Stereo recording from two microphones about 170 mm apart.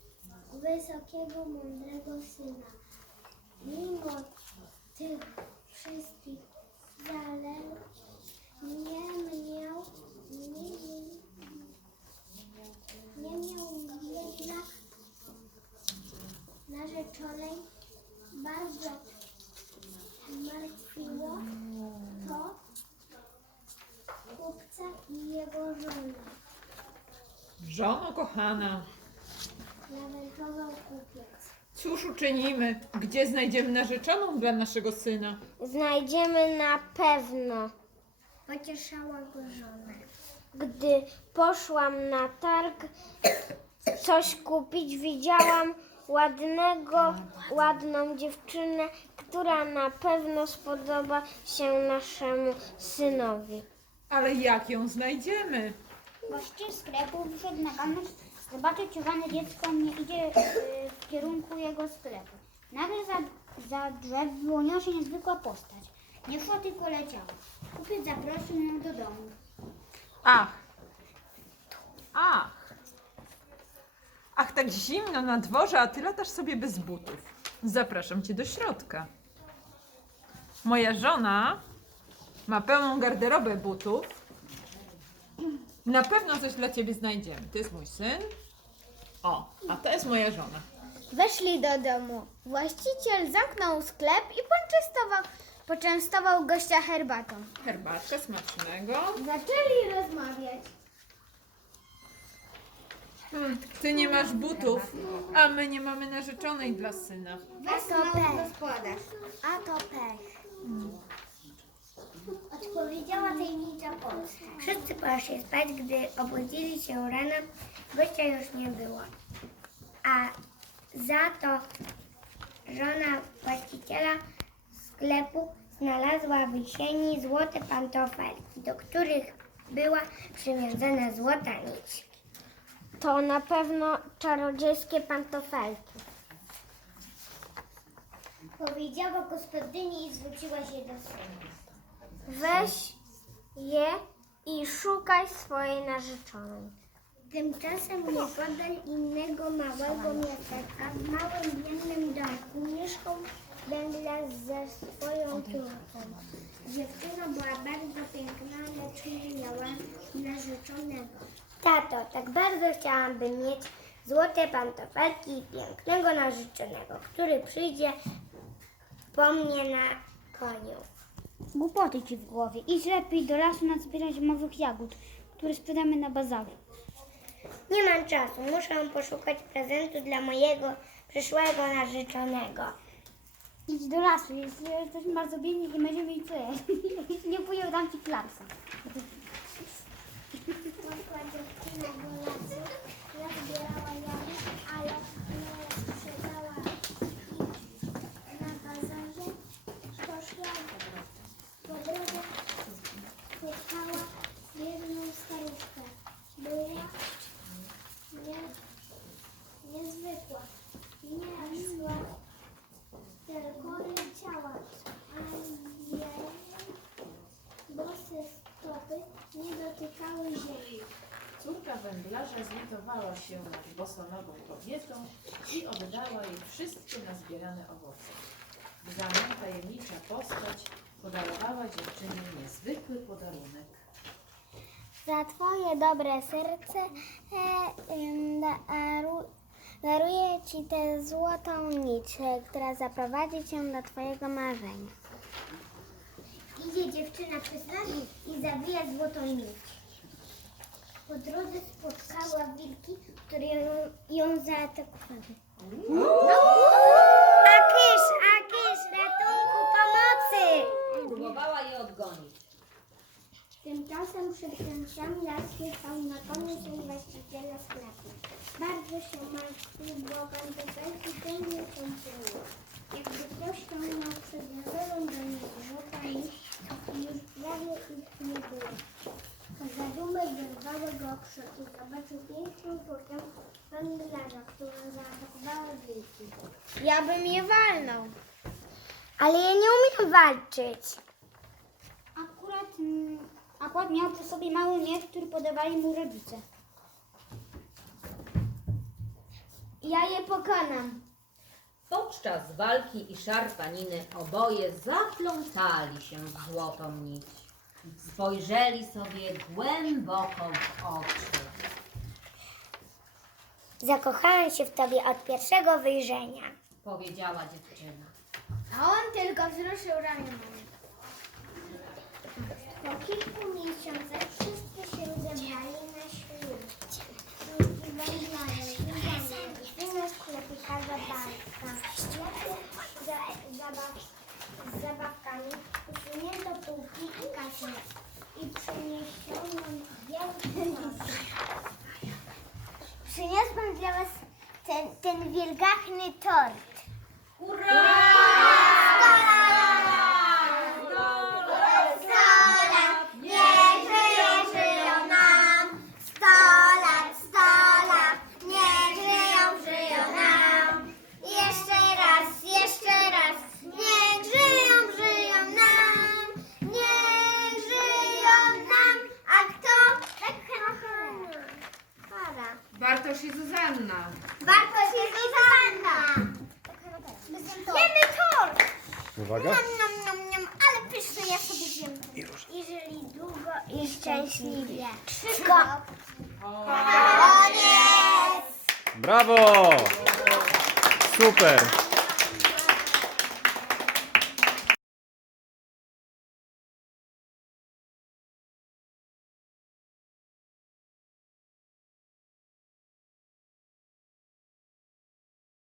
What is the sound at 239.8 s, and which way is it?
A child's voice, 60° right (ahead or behind).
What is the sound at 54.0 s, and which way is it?
A woman's voice, 50° right (ahead or behind).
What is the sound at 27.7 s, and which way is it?
Speech, 45° right (ahead or behind).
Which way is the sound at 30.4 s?
40° right (ahead or behind).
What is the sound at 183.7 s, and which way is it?
A child's voice, 20° left (ahead or behind).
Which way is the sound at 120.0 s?
60° left (ahead or behind).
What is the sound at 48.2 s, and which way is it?
A child's voice, centre (ahead or behind).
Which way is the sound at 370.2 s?
5° left (ahead or behind).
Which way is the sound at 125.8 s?
45° left (ahead or behind).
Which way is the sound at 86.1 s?
30° right (ahead or behind).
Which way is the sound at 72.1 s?
20° left (ahead or behind).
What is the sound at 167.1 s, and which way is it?
A woman's voice, 30° left (ahead or behind).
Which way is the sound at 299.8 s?
20° right (ahead or behind).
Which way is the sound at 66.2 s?
60° left (ahead or behind).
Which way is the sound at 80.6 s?
10° left (ahead or behind).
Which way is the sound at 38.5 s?
55° left (ahead or behind).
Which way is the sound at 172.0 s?
15° left (ahead or behind).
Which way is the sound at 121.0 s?
60° left (ahead or behind).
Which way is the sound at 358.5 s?
15° right (ahead or behind).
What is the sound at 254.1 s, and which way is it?
Child singing, 55° left (ahead or behind).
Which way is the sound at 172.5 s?
30° left (ahead or behind).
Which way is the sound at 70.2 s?
15° left (ahead or behind).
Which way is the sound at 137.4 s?
30° right (ahead or behind).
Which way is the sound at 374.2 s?
15° right (ahead or behind).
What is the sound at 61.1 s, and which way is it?
A woman's voice, 10° left (ahead or behind).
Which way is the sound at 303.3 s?
30° right (ahead or behind).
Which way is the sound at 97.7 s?
50° right (ahead or behind).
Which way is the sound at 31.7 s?
45° right (ahead or behind).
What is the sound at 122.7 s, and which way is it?
A woman's voice, 60° left (ahead or behind).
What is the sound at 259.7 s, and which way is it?
Music, 65° right (ahead or behind).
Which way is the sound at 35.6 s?
20° left (ahead or behind).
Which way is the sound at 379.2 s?
5° right (ahead or behind).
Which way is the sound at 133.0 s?
10° right (ahead or behind).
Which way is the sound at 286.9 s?
60° right (ahead or behind).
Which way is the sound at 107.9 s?
75° right (ahead or behind).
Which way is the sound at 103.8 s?
55° right (ahead or behind).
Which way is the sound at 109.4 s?
75° right (ahead or behind).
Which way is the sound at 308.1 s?
40° right (ahead or behind).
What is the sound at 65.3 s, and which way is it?
A child's voice, 35° left (ahead or behind).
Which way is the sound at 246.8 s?
65° left (ahead or behind).